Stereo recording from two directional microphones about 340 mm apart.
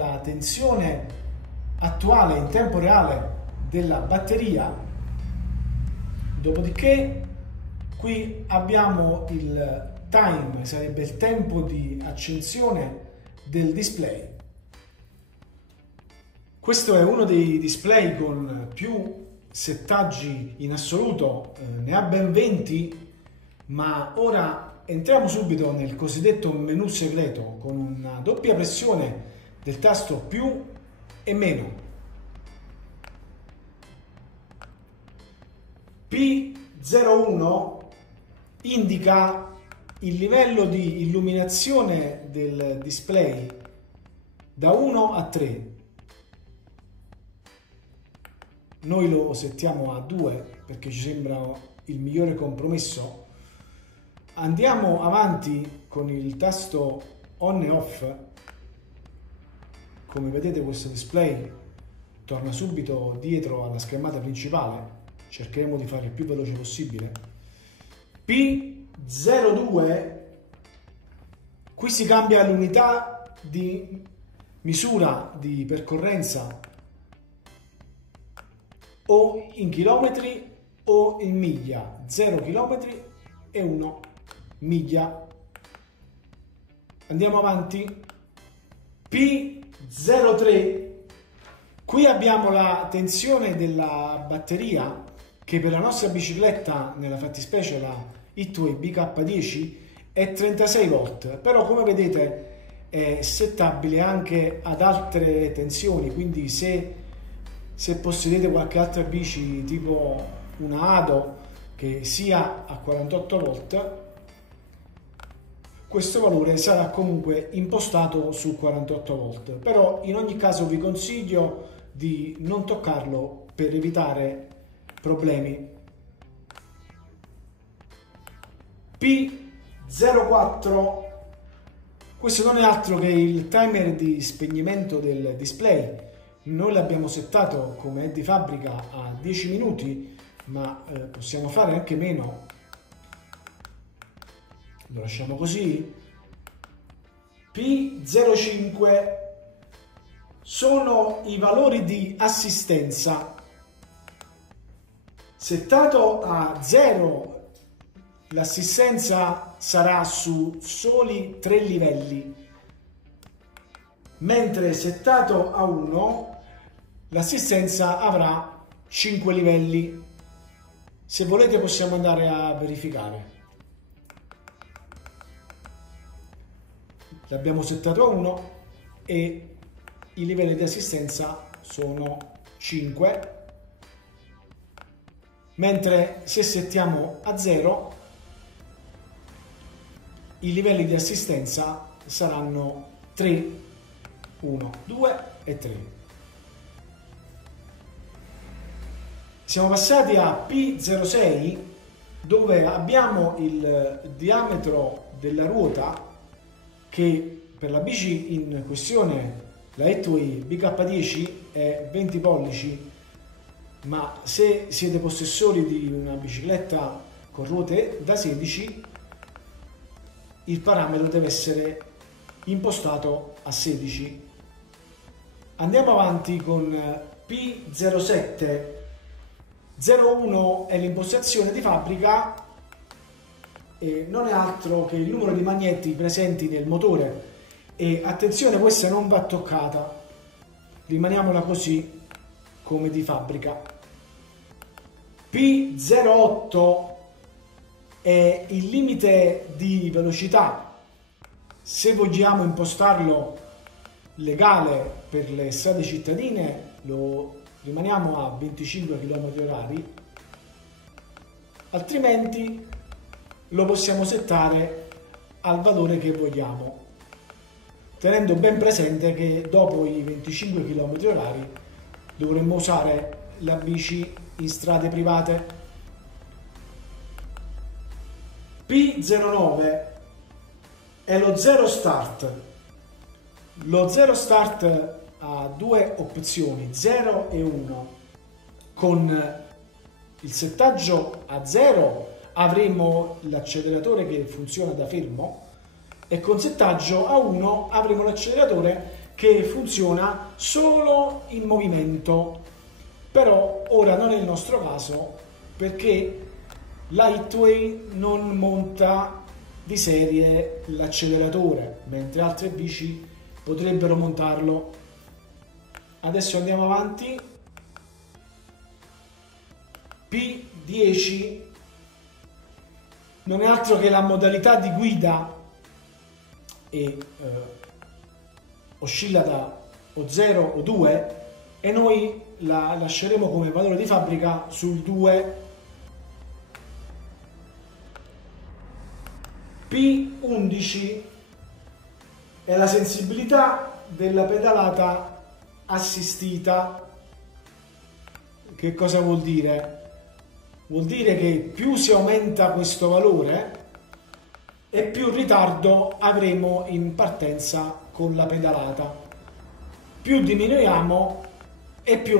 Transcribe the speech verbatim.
La tensione attuale in tempo reale della batteria. Dopodiché qui abbiamo il time, sarebbe il tempo di accensione del display. Questo è uno dei display con più settaggi in assoluto, eh, ne ha ben venti, ma ora entriamo subito nel cosiddetto menu segreto con una doppia pressione del tasto più e meno. P zero uno indica il livello di illuminazione del display da uno a tre. Noi lo settiamo a due perché ci sembra il migliore compromesso. Andiamo avanti con il tasto on e off. Come vedete, questo display torna subito dietro alla schermata principale. Cercheremo di fare il più veloce possibile. P zero due, qui si cambia l'unità di misura di percorrenza o in chilometri o in miglia, zero chilometri e uno miglia. Andiamo avanti. P zero tre, qui abbiamo la tensione della batteria, che per la nostra bicicletta, nella fattispecie la Hitway B K dieci, è trentasei volt, però come vedete è settabile anche ad altre tensioni, quindi se, se possedete qualche altra bici tipo una Ado che sia a quarantotto volt, questo valore sarà comunque impostato su quarantotto volt, però in ogni caso vi consiglio di non toccarlo per evitare problemi. P zero quattro, questo non è altro che il timer di spegnimento del display. Noi l'abbiamo settato come è di fabbrica a dieci minuti, ma eh, possiamo fare anche meno. Lo lasciamo così. P zero cinque sono i valori di assistenza. Settato a zero, l'assistenza sarà su soli tre livelli, mentre settato a uno, l'assistenza avrà cinque livelli. Se volete possiamo andare a verificare. L'abbiamo settato a uno e i livelli di assistenza sono cinque. Mentre se settiamo a zero, i livelli di assistenza saranno tre, uno, due e tre. Siamo passati a P zero sei, dove abbiamo il diametro della ruota che per la bici in questione, la Hetway B K dieci, è venti pollici, ma se siete possessori di una bicicletta con ruote da sedici, il parametro deve essere impostato a sedici. Andiamo avanti con P zero sette. zero uno è l'impostazione di fabbrica e non è altro che il numero di magneti presenti nel motore, e attenzione, questa non va toccata, rimaniamola così come di fabbrica. P zero otto è il limite di velocità, se vogliamo impostarlo legale per le strade cittadine lo rimaniamo a venticinque chilometri orari, altrimenti lo possiamo settare al valore che vogliamo, tenendo ben presente che dopo i venticinque chilometri orari dovremmo usare la bici in strade private. P zero nove è lo zero start. Lo zero start ha due opzioni, zero e uno. Con il settaggio a zero avremo l'acceleratore che funziona da fermo, e con settaggio a uno avremo l'acceleratore che funziona solo in movimento. Però ora non è il nostro caso, perché la Hetway non monta di serie l'acceleratore, mentre altre bici potrebbero montarlo. Adesso andiamo avanti. P dieci non è altro che la modalità di guida e eh, oscilla da o zero o due, e noi la lasceremo come valore di fabbrica sul due. P undici è la sensibilità della pedalata assistita. Che cosa vuol dire? Vuol dire che più si aumenta questo valore e più ritardo avremo in partenza con la pedalata. Più diminuiamo e più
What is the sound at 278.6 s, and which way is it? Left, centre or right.
Speech, centre.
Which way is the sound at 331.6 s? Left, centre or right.
Centre.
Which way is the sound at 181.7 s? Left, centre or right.
Centre.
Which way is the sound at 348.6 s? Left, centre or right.
Centre.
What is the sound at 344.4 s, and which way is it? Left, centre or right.
A man's voice, centre.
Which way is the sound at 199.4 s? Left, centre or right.
Centre.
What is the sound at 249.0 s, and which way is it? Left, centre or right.
A man's voice, centre.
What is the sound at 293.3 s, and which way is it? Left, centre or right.
Speech, centre.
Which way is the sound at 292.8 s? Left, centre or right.
Centre.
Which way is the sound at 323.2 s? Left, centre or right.
Centre.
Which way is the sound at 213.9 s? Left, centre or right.
Centre.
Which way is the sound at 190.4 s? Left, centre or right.
Centre.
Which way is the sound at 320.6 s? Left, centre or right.
Centre.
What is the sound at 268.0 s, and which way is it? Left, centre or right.
A man's voice, centre.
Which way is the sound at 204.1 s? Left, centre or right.
Centre.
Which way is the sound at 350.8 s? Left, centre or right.
Centre.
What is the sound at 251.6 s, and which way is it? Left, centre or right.
A man's voice, centre.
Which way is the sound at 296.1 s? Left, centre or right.
Centre.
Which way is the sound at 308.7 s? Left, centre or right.
Centre.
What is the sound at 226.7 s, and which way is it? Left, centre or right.
A man's voice, centre.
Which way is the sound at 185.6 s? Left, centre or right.
Centre.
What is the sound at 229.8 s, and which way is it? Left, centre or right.
A woman's voice, centre.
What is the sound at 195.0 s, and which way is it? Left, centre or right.
A man's voice, centre.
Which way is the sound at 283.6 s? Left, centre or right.
Centre.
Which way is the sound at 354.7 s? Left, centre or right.
Centre.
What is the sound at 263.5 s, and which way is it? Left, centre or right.
A man's voice, centre.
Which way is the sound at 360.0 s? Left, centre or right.
Centre.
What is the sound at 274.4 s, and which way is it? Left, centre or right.
Speech, centre.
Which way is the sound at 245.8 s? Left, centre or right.
Centre.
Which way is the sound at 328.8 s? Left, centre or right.
Centre.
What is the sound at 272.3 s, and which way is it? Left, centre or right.
Speech, centre.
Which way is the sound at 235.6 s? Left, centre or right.
Centre.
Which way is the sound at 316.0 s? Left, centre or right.
Centre.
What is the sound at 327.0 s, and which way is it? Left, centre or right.
Music, centre.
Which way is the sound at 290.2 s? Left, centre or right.
Centre.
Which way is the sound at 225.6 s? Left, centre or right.
Centre.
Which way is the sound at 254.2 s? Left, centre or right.
Centre.